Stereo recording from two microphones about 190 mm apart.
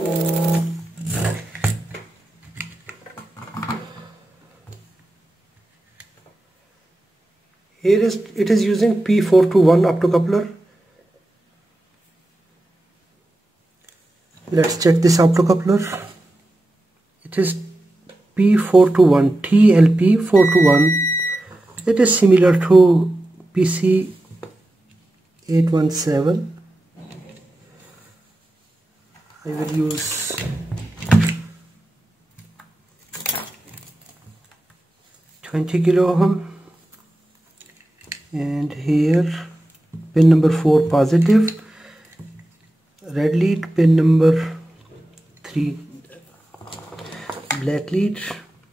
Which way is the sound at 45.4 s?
Centre (ahead or behind).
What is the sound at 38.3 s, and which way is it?
Speech, centre (ahead or behind).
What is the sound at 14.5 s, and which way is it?
Speech, 20° right (ahead or behind).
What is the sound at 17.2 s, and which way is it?
Speech, 10° right (ahead or behind).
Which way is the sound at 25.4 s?
20° right (ahead or behind).